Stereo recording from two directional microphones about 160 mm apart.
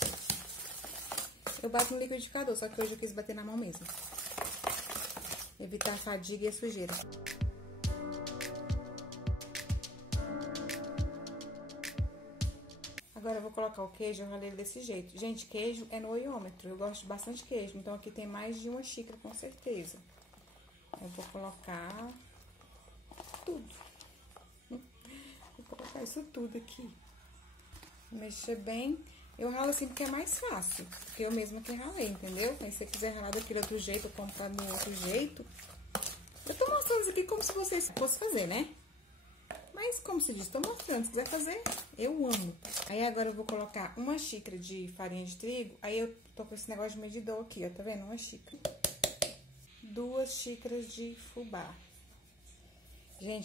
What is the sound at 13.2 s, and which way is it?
A woman's voice, 30° left (ahead or behind).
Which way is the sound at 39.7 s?
30° left (ahead or behind).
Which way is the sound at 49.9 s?
20° left (ahead or behind).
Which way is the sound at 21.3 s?
30° left (ahead or behind).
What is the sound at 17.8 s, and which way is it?
Speech, 25° left (ahead or behind).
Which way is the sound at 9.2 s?
Centre (ahead or behind).